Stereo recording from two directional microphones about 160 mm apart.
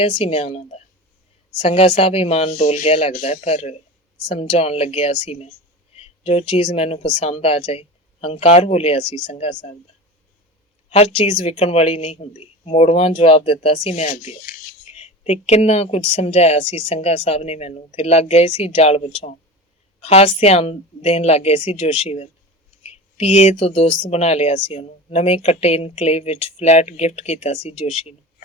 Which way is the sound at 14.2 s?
50° left (ahead or behind).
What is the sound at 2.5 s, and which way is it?
Speech, 55° left (ahead or behind).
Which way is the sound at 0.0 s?
35° left (ahead or behind).